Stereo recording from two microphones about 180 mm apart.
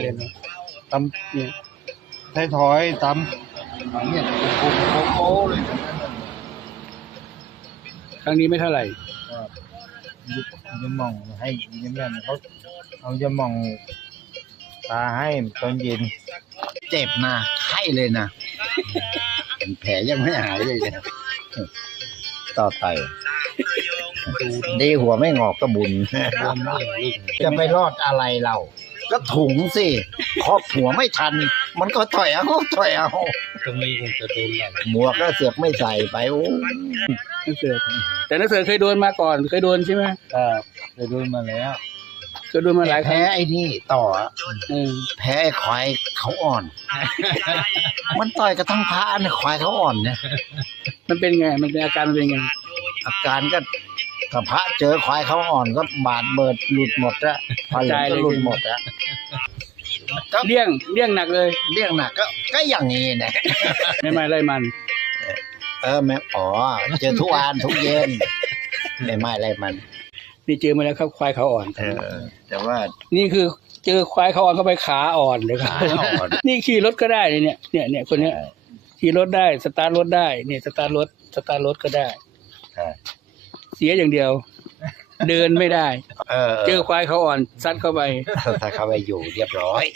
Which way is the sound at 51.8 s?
Centre (ahead or behind).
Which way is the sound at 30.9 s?
Centre (ahead or behind).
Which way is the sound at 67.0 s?
Centre (ahead or behind).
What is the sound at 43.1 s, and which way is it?
Speech, 50° left (ahead or behind).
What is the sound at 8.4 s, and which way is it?
Speech, 15° left (ahead or behind).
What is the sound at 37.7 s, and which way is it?
Speech, 50° left (ahead or behind).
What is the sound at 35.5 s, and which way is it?
A man's voice, 10° left (ahead or behind).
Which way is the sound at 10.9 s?
15° left (ahead or behind).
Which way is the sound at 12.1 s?
15° left (ahead or behind).